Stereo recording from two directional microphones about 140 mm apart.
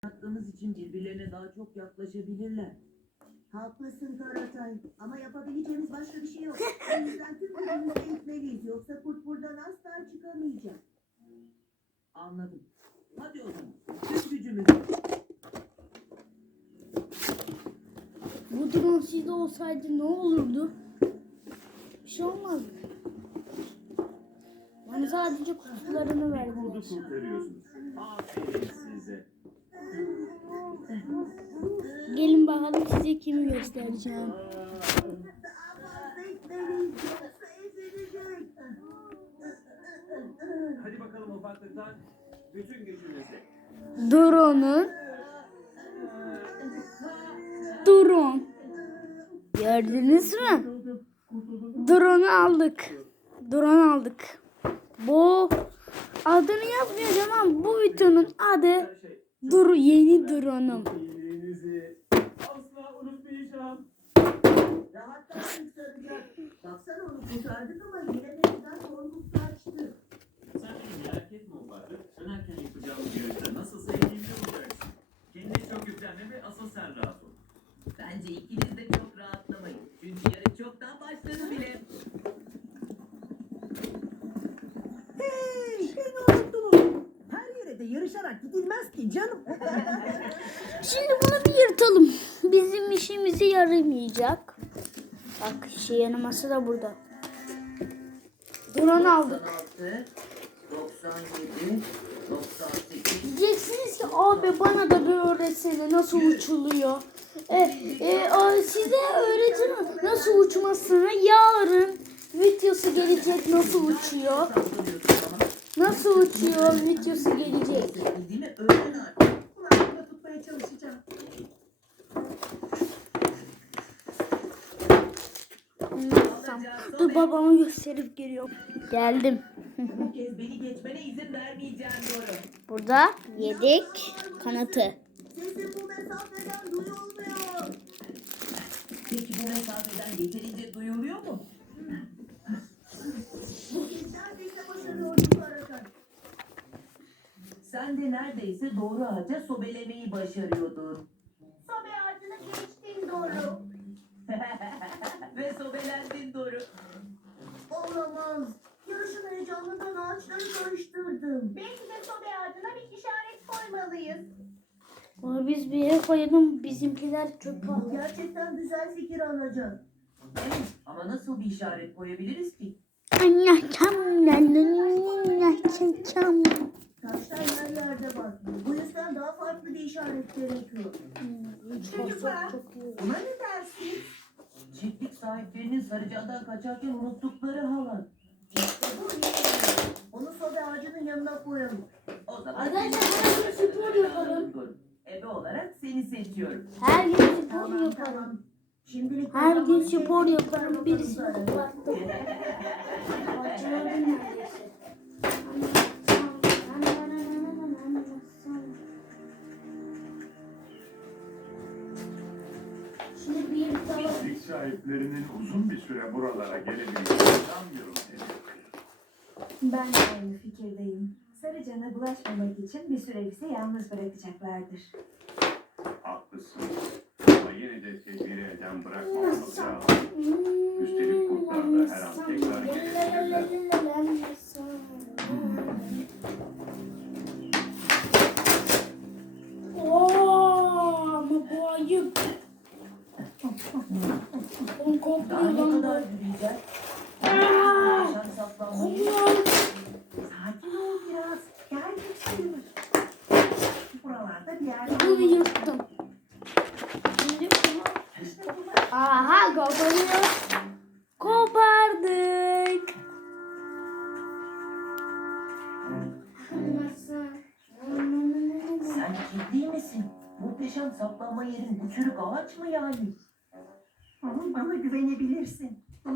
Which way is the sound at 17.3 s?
35° right (ahead or behind).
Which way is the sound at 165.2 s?
10° left (ahead or behind).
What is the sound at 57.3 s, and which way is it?
A woman's voice, 15° left (ahead or behind).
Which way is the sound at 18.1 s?
15° right (ahead or behind).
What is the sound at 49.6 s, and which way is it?
Speech, 5° right (ahead or behind).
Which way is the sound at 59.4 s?
20° right (ahead or behind).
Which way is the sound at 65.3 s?
5° right (ahead or behind).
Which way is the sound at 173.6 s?
Centre (ahead or behind).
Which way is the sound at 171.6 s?
30° right (ahead or behind).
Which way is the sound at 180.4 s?
30° left (ahead or behind).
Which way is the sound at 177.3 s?
35° right (ahead or behind).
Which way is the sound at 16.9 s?
15° right (ahead or behind).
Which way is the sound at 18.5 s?
30° right (ahead or behind).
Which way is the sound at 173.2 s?
10° left (ahead or behind).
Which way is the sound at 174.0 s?
20° right (ahead or behind).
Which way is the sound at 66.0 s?
15° right (ahead or behind).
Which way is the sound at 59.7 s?
5° right (ahead or behind).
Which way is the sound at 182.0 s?
45° left (ahead or behind).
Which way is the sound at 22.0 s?
35° right (ahead or behind).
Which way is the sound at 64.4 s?
25° right (ahead or behind).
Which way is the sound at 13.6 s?
25° right (ahead or behind).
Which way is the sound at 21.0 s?
15° right (ahead or behind).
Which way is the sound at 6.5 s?
15° right (ahead or behind).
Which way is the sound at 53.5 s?
5° right (ahead or behind).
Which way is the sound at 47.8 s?
45° right (ahead or behind).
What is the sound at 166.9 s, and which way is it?
Speech, 20° left (ahead or behind).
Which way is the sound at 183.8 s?
45° left (ahead or behind).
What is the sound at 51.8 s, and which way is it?
Speech, centre (ahead or behind).